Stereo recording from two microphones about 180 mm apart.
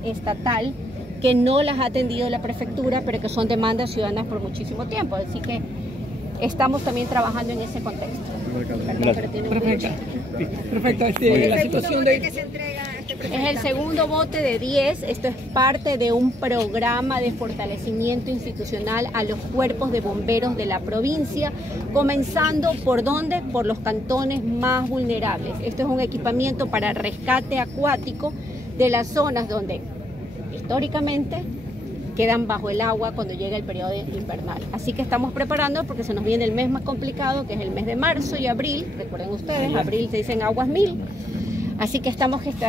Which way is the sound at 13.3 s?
5° right (ahead or behind).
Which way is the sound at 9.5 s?
50° right (ahead or behind).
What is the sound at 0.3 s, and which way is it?
Speech, 25° right (ahead or behind).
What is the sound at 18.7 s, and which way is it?
Speech, 15° right (ahead or behind).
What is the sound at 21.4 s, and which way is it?
Speech, 15° right (ahead or behind).